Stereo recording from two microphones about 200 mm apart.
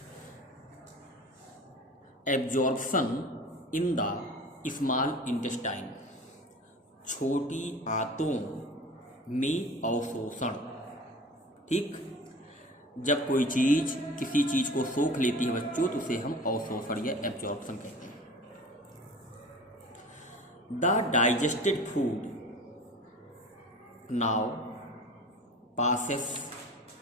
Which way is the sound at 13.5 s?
40° left (ahead or behind).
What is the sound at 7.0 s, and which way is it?
A man's voice, 40° left (ahead or behind).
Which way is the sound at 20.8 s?
35° left (ahead or behind).